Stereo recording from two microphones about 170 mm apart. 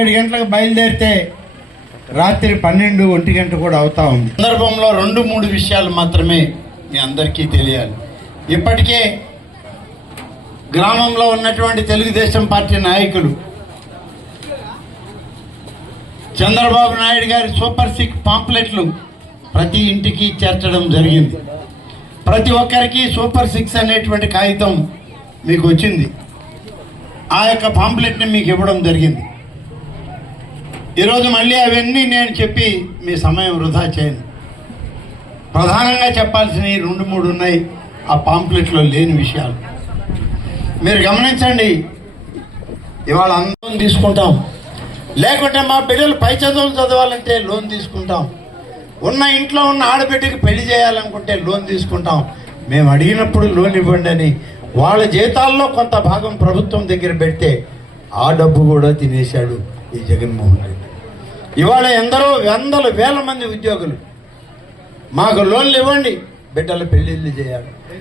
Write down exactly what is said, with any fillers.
ఏడు గంటలకు బయలుదేరితే రాత్రి పన్నెండు ఒంటి గంట కూడా అవుతా ఉంది. సందర్భంలో రెండు మూడు విషయాలు మాత్రమే మీ అందరికీ తెలియాలి. ఇప్పటికే గ్రామంలో ఉన్నటువంటి తెలుగుదేశం పార్టీ నాయకులు చంద్రబాబు నాయుడు గారి సూపర్ సిక్స్ పాంప్లెట్లు ప్రతి ఇంటికి చేర్చడం జరిగింది. ప్రతి ఒక్కరికి సూపర్ సిక్స్ అనేటువంటి కాగితం మీకు వచ్చింది. ఆ యొక్క పాంప్లెట్ని మీకు ఇవ్వడం జరిగింది. ఈరోజు మళ్ళీ అవన్నీ నేను చెప్పి మీ సమయం వృధా చేయను. ప్రధానంగా చెప్పాల్సినవి రెండు మూడు ఉన్నాయి, ఆ పాంప్లెట్లో లేని విషయాలు మీరు గమనించండి. ఇవాళ లోన్ తీసుకుంటాం, లేకుంటే మా బిడ్డలు పై చదువులు చదవాలంటే లోన్ తీసుకుంటాం, ఉన్న ఇంట్లో ఉన్న ఆడబిడ్డకి పెళ్లి చేయాలనుకుంటే లోన్ తీసుకుంటాం. మేము అడిగినప్పుడు లోన్ ఇవ్వండి అని వాళ్ళ జీతాల్లో కొంత భాగం ప్రభుత్వం దగ్గర పెడితే ఆ డబ్బు కూడా తినేశాడు ఈ జగన్మోహన్ రెడ్డి. ఇవాళ ఎందరో వందల వేల మంది ఉద్యోగులు మాకు లోన్లు ఇవ్వండి, బిడ్డల పెళ్ళిళ్ళు చేయాలి.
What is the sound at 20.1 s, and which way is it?
Speech, 35° left (ahead or behind).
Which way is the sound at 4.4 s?
Centre (ahead or behind).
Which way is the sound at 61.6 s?
Centre (ahead or behind).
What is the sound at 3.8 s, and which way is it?
Speech, 20° right (ahead or behind).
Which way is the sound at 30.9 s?
Centre (ahead or behind).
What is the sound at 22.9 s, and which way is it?
A man's voice, centre (ahead or behind).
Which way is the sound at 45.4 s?
5° left (ahead or behind).